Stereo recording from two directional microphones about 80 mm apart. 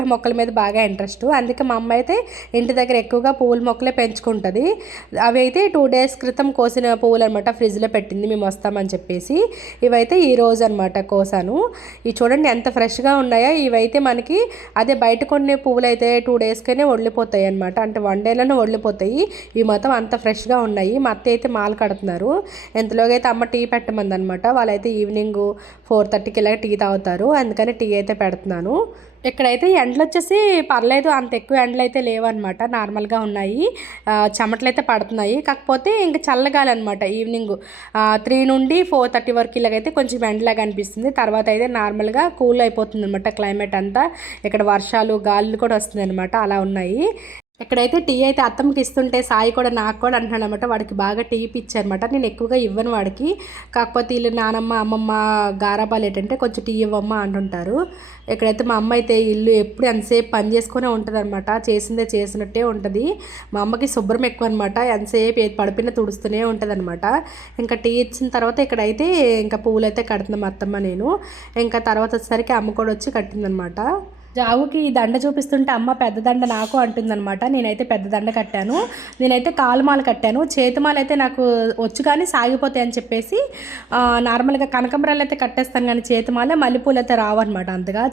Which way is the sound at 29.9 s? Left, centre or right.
Right.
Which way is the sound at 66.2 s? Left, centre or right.
Right.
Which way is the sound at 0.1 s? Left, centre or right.
Right.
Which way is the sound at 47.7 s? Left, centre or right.
Right.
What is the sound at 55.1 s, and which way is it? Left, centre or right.
A woman's voice, right.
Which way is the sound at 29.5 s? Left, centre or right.
Right.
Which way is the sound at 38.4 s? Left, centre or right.
Centre.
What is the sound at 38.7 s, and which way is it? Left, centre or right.
A woman's voice, centre.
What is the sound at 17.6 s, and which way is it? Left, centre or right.
A woman's voice, right.